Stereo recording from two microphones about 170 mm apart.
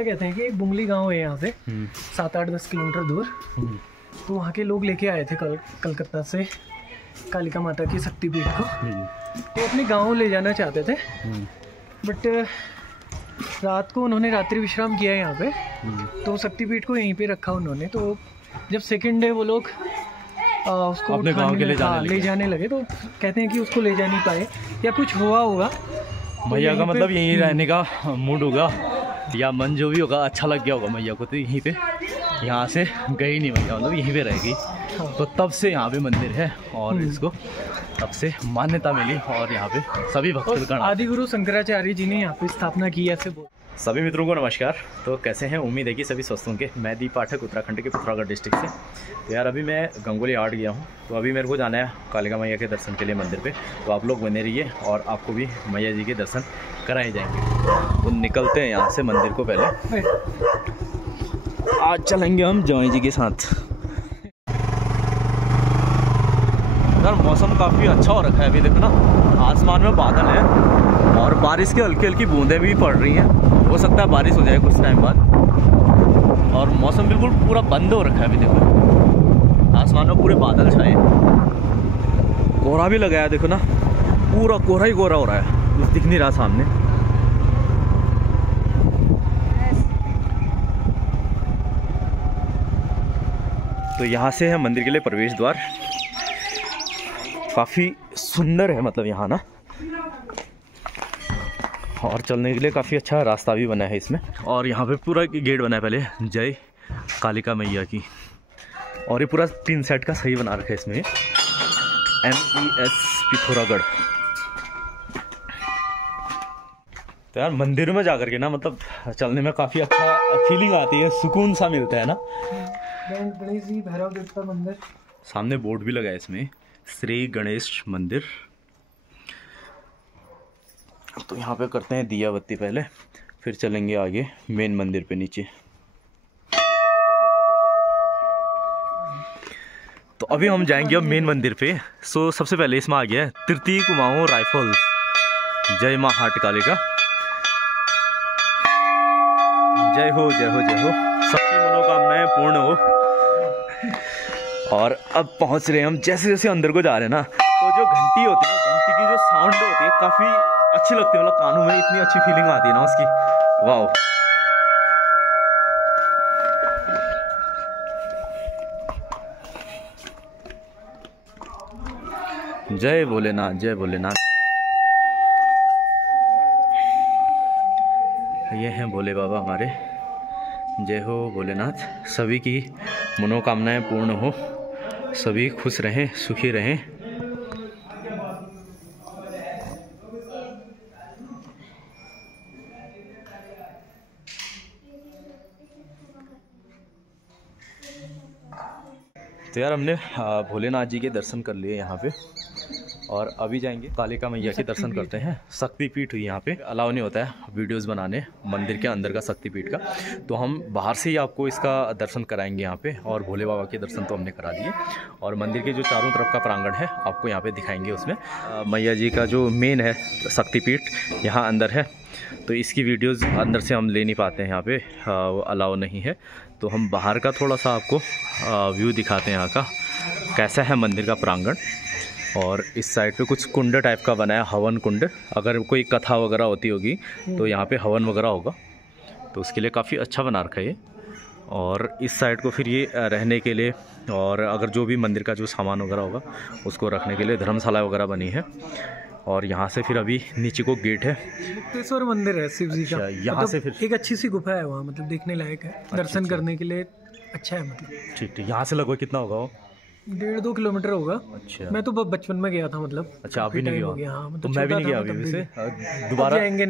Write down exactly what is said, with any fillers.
कहते हैं कि एक बुंगली गांव है यहाँ से सात आठ दस किलोमीटर दूर, तो वहाँ के लोग लेके आए थे कल कलकत्ता से कालिका माता की शक्तिपीठ को, तो अपने गांव ले जाना चाहते थे। बट रात को उन्होंने रात्रि विश्राम किया यहाँ पे, तो शक्तिपीठ को यहीं पे रखा उन्होंने। तो जब सेकंड डे वो लोग आ, उसको अपने गांव के ले जाने, ले जाने लगे, तो कहते हैं कि उसको ले जा नहीं पाए या कुछ हुआ होगा। मैया का मतलब यहीं रहने का मूड होगा या मन जो भी होगा, अच्छा लग गया होगा मैया को, तो यहीं पे यहाँ से गई नहीं मैया, मतलब यहीं पे रहेगी। हाँ। तो तब से यहाँ पे मंदिर है और इसको तब से मान्यता मिली और यहाँ पे सभी भक्त आदि गुरु शंकराचार्य जी ने यहाँ पे स्थापना की ऐसे बोल। सभी मित्रों को नमस्कार। तो कैसे हैं, उम्मीद है कि सभी स्वस्थ होंगे। मैं दीप पाठक उत्तराखंड के पिथौरागढ़ डिस्ट्रिक्ट से। तो यार अभी मैं गंगोली हाट गया हूँ, तो अभी मेरे को जाना है कालिका मैया के दर्शन के लिए मंदिर पे। तो आप लोग बने रहिए और आपको भी मैया जी के दर्शन कराए जाएंगे। तो निकलते हैं यहाँ से मंदिर को। पहले आज चलेंगे हम जवाई जी के साथ। यार मौसम काफ़ी अच्छा हो रखा है अभी, देखो ना आसमान में बादल है और बारिश की हल्की हल्की बूंदें भी पड़ रही हैं। हो सकता है बारिश हो जाए कुछ टाइम बाद, और मौसम बिल्कुल पूरा बंद हो रखा है अभी। देखो आसमान में पूरे बादल छाए, कोहरा भी लगाया, देखो ना पूरा कोहरा ही कोहरा हो रहा है, कुछ दिख नहीं रहा सामने। तो यहाँ से है मंदिर के लिए प्रवेश द्वार। काफ़ी सुंदर है मतलब यहाँ ना, और चलने के लिए काफ़ी अच्छा रास्ता भी बना है इसमें। और यहाँ पे पूरा गेट बना है पहले जय कालिका मैया की, और ये पूरा तीन सेट का सही बना रखा है इसमें, एम ई एस पिथौरागढ़। तो यार मंदिर में जाकर के ना मतलब चलने में काफ़ी अच्छा फीलिंग आती है, सुकून सा मिलता है ना। गणेश जी भैरव देवता मंदिर, सामने बोर्ड भी लगा है इसमें, श्री गणेश मंदिर। तो यहाँ पे करते हैं दिया बत्ती पहले, फिर चलेंगे आगे मेन मंदिर पे नीचे। तो अभी हम जाएंगे अब मेन मंदिर पे। सो सबसे पहले इसमें आ गया है तृतीय कुमाऊं राइफल्स, जय माँ हाट कालिका। जय हो जय हो जय हो, सबकी मनोकामनाएं पूर्ण हो। और अब पहुंच रहे हैं हम, जैसे जैसे अंदर को जा रहे हैं ना, तो जो घंटी होती है ना, घंटी की जो साउंड होती है काफ़ी अच्छी लगती है, मतलब कानों में इतनी अच्छी फीलिंग आती है ना उसकी, वाह। जय भोलेनाथ जय भोलेनाथ। ये हैं भोले बाबा हमारे, जय हो भोलेनाथ। सभी की मनोकामनाएं पूर्ण हो, सभी खुश रहें सुखी रहें। तो यार हमने भोलेनाथ जी के दर्शन कर लिए यहाँ पे, और अभी जाएंगे कालिका मैया के दर्शन करते हैं। शक्तिपीठ हुई यहाँ पे, अलाउ नहीं होता है वीडियोस बनाने मंदिर के अंदर का शक्तिपीठ का, तो हम बाहर से ही आपको इसका दर्शन कराएंगे यहाँ पे। और भोले बाबा के दर्शन तो हमने करा दिए, और मंदिर के जो चारों तरफ का प्रांगण है आपको यहाँ पे दिखाएंगे। उसमें मैया जी का जो मेन है शक्तिपीठ यहाँ अंदर है, तो इसकी वीडियोज़ अंदर से हम ले नहीं पाते हैं यहाँ पे, वो अलाउ नहीं है। तो हम बाहर का थोड़ा सा आपको व्यू दिखाते हैं यहाँ का, कैसा है मंदिर का प्रांगण। और इस साइड पे कुछ कुंड टाइप का बना है, हवन कुंड। अगर कोई कथा वगैरह होती होगी तो यहाँ पे हवन वगैरह होगा, तो उसके लिए काफ़ी अच्छा बना रखा है ये। और इस साइड को फिर ये रहने के लिए, और अगर जो भी मंदिर का जो सामान वगैरह होगा उसको रखने के लिए धर्मशाला वगैरह बनी है। और यहाँ से फिर अभी नीचे को गेट है, गुप्तेश्वर मंदिर है शिव जी का। यहाँ मतलब से फिर एक अच्छी सी गुफा है वहाँ, मतलब देखने लायक है, दर्शन करने के लिए अच्छा है मतलब। ठीक ठीक। यहाँ से लगभग कितना होगा वो? डेढ़ दो किलोमीटर होगा। अच्छा। मैं तो बचपन में गया था मतलब। अच्छा, अभी नहीं गया? हाँ, तो मैं भी नहीं गया अभी से। दोबारा जाएंगे।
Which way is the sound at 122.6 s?
5° left (ahead or behind).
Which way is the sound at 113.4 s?
10° right (ahead or behind).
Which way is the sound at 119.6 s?
30° left (ahead or behind).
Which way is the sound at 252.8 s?
15° right (ahead or behind).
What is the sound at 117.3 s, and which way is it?
Speech, 5° left (ahead or behind).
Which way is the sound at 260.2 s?
20° left (ahead or behind).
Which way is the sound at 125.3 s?
Centre (ahead or behind).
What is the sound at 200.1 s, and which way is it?
Speech, centre (ahead or behind).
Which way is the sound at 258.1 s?
10° right (ahead or behind).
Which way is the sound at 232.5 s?
15° left (ahead or behind).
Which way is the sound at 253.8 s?
15° left (ahead or behind).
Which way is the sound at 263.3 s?
10° right (ahead or behind).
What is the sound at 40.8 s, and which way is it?
Speech, 30° left (ahead or behind).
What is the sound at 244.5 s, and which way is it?
A man's voice, centre (ahead or behind).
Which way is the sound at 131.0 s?
5° left (ahead or behind).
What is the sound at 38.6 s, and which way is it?
Speech, 10° right (ahead or behind).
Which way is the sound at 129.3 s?
5° left (ahead or behind).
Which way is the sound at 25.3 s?
25° left (ahead or behind).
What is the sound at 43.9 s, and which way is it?
Speech, 5° left (ahead or behind).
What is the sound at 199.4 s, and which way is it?
Speech, centre (ahead or behind).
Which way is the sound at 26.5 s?
10° right (ahead or behind).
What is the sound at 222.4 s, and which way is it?
Speech, 10° left (ahead or behind).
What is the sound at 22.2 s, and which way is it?
Speech, 20° left (ahead or behind).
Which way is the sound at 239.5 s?
Centre (ahead or behind).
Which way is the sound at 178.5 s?
5° left (ahead or behind).